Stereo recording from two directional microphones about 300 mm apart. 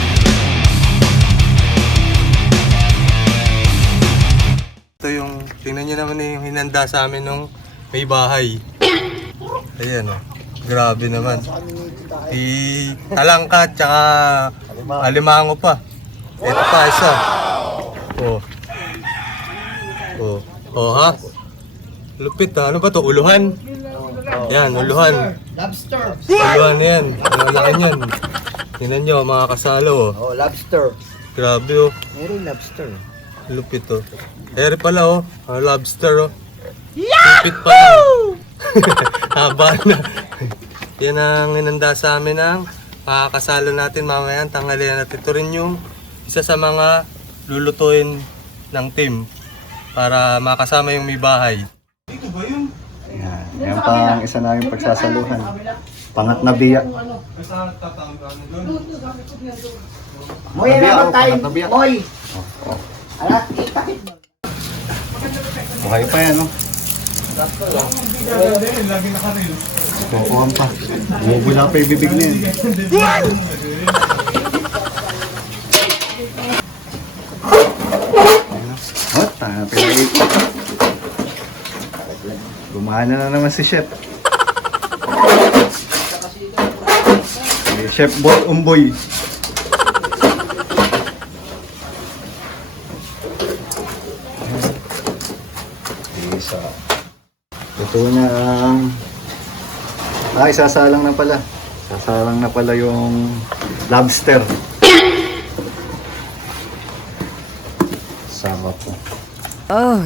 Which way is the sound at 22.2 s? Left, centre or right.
Centre.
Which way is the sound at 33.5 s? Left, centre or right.
Centre.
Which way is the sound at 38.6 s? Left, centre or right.
Centre.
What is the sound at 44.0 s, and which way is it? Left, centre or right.
Speech, centre.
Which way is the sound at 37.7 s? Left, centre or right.
Centre.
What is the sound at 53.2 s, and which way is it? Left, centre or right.
Speech, centre.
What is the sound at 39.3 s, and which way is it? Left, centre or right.
Speech, centre.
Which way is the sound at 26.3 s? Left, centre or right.
Centre.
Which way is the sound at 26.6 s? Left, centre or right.
Centre.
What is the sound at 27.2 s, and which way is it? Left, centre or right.
Speech, centre.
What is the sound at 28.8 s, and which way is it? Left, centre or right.
Speech, centre.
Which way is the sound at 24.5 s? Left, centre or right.
Centre.